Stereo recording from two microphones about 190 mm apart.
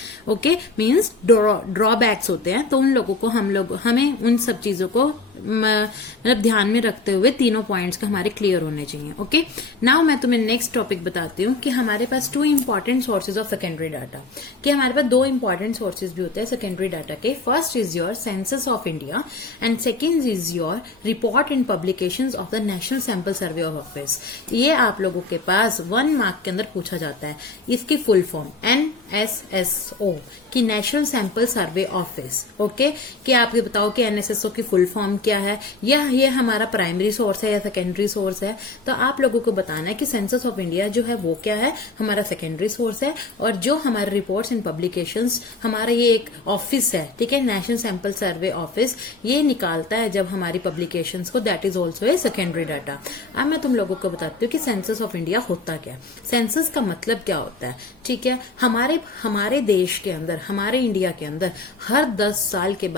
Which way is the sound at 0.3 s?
55° left (ahead or behind).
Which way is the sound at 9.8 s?
55° left (ahead or behind).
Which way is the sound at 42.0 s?
50° left (ahead or behind).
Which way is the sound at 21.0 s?
55° left (ahead or behind).